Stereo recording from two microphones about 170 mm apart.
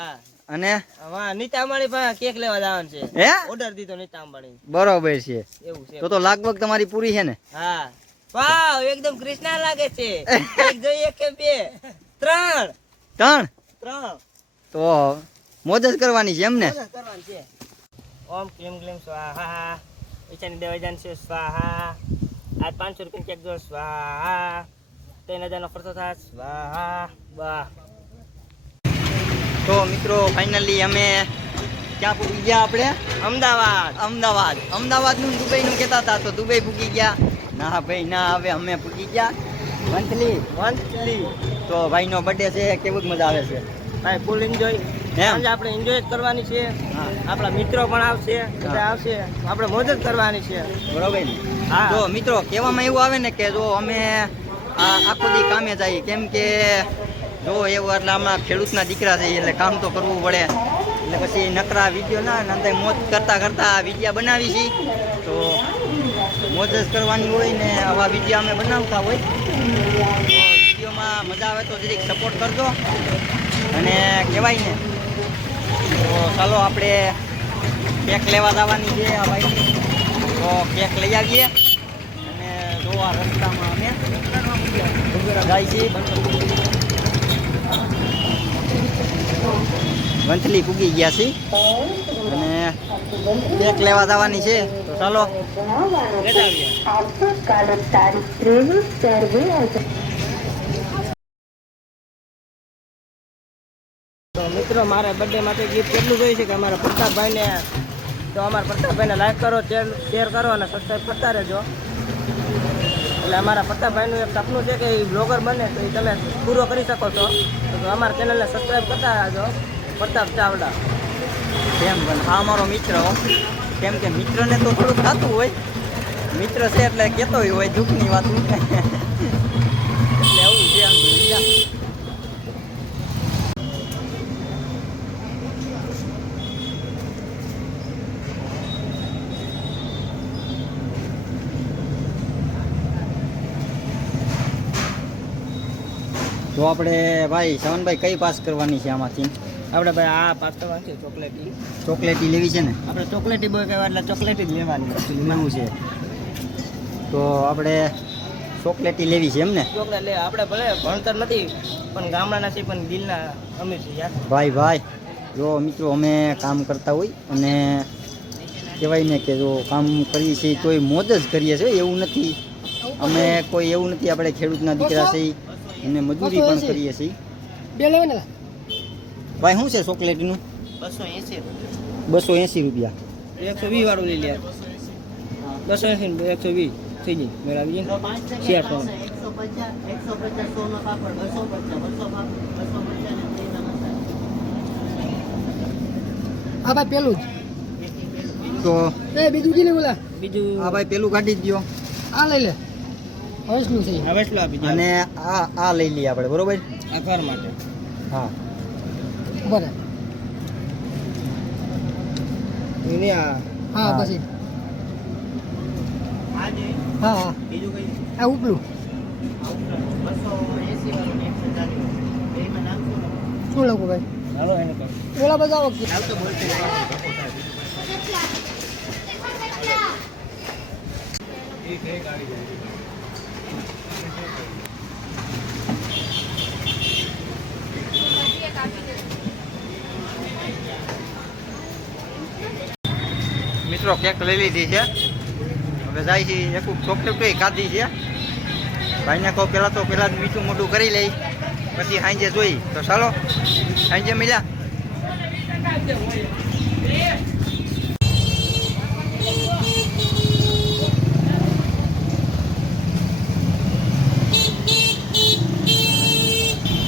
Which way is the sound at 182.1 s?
45° right (ahead or behind).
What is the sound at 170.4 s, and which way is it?
Speech, 5° right (ahead or behind).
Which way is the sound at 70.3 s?
50° right (ahead or behind).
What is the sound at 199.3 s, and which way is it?
A man's voice, 25° left (ahead or behind).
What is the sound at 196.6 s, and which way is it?
A man's voice, 20° left (ahead or behind).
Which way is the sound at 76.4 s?
5° right (ahead or behind).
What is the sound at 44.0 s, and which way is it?
Speech, 20° right (ahead or behind).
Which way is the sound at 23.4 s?
10° right (ahead or behind).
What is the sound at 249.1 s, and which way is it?
Speech, 15° right (ahead or behind).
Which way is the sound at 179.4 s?
25° right (ahead or behind).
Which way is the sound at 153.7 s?
45° right (ahead or behind).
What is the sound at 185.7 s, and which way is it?
Speech, 70° right (ahead or behind).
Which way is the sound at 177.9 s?
45° left (ahead or behind).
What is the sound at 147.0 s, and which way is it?
Speech, 15° right (ahead or behind).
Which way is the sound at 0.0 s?
Centre (ahead or behind).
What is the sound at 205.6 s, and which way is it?
Speech, 5° right (ahead or behind).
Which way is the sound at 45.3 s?
25° right (ahead or behind).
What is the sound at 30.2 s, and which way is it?
Speech, 5° right (ahead or behind).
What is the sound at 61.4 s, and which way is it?
Speech, 10° right (ahead or behind).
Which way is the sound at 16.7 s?
15° right (ahead or behind).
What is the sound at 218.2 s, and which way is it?
Speech, 15° left (ahead or behind).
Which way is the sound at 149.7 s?
75° right (ahead or behind).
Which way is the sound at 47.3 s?
5° right (ahead or behind).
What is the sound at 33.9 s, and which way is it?
Speech, 5° left (ahead or behind).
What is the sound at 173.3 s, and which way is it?
Speech, 5° right (ahead or behind).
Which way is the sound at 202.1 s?
30° left (ahead or behind).